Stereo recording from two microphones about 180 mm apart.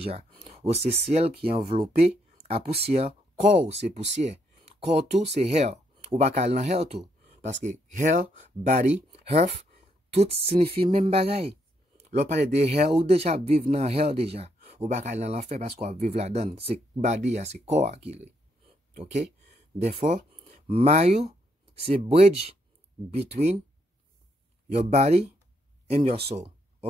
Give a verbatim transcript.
Ou c'est ciel qui est enveloppé à poussière, corps c'est poussière. Corps tout c'est hair. Ou pas qu'à l'en hair tout. Parce que hair, body, earth, tout signifie même bagaille. L'on parle de hair ou déjà vivre dans hair déjà. Ou pas qu'à l'en faire parce qu'on vivre là-dedans. C'est body, c'est corps qui est. Ok? Therefore, mayu, c'est bridge between your body and your soul.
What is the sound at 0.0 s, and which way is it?
Speech, 30° right (ahead or behind).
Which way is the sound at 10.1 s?
35° right (ahead or behind).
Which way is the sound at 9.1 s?
35° right (ahead or behind).